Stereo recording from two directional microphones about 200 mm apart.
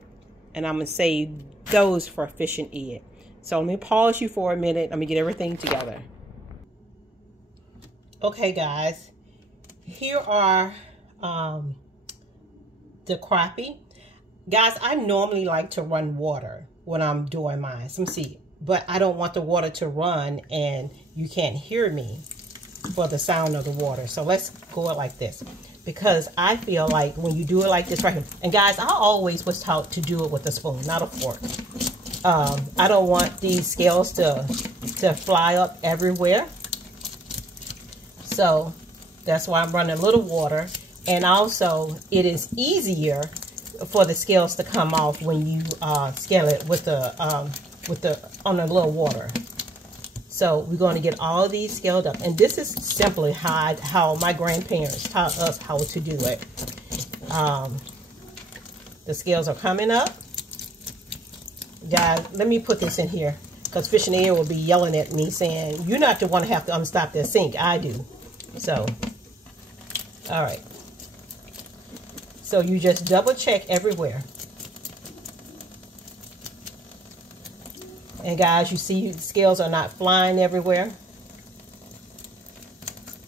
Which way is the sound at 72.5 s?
15° right (ahead or behind).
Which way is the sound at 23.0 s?
25° right (ahead or behind).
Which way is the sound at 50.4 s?
10° right (ahead or behind).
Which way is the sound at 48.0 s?
15° right (ahead or behind).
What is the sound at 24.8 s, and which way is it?
Speech, 20° right (ahead or behind).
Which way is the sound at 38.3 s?
15° right (ahead or behind).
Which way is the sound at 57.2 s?
10° right (ahead or behind).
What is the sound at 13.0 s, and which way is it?
Speech, 30° right (ahead or behind).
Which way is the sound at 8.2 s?
30° right (ahead or behind).